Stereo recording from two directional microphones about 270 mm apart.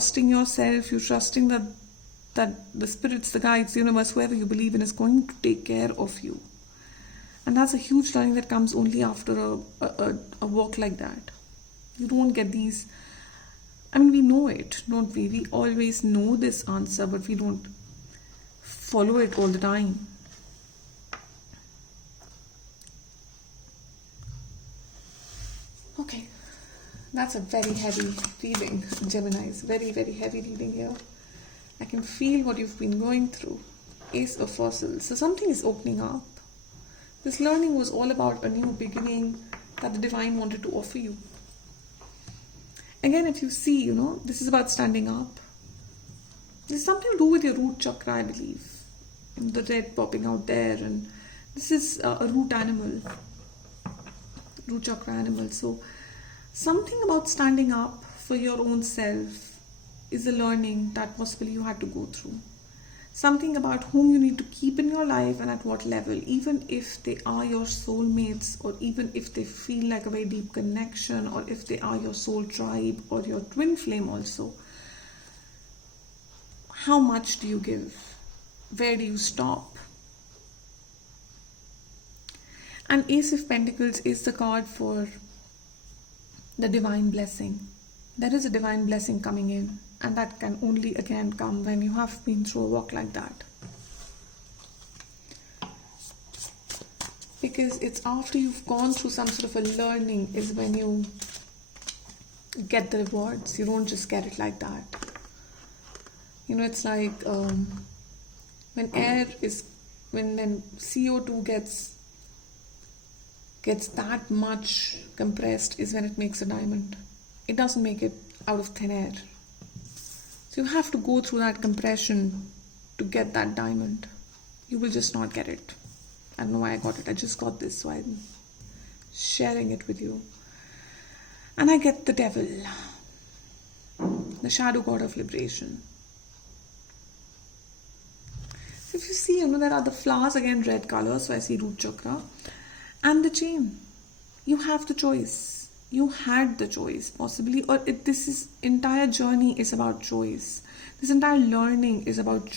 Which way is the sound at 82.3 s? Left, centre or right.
Left.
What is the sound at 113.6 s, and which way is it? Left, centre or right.
Speech, left.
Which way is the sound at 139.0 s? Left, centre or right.
Left.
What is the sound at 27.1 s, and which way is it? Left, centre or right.
Speech, left.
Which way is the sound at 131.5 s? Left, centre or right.
Left.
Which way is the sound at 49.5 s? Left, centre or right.
Left.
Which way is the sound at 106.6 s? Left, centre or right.
Left.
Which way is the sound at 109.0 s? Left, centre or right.
Left.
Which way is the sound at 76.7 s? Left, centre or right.
Left.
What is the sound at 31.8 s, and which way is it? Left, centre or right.
Speech, left.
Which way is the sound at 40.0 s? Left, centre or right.
Left.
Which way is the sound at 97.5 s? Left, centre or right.
Left.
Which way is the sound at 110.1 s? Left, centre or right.
Left.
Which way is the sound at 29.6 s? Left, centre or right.
Left.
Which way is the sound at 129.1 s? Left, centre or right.
Left.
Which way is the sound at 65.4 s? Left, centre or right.
Left.